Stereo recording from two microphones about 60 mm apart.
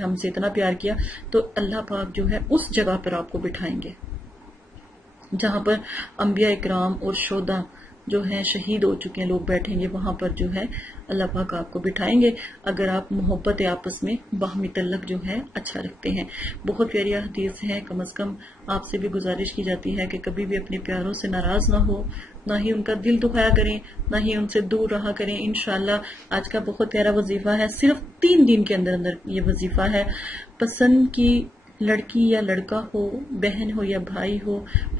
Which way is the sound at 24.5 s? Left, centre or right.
Right.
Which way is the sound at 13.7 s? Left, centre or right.
Right.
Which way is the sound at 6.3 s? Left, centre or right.
Right.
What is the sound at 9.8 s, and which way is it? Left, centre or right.
Speech, centre.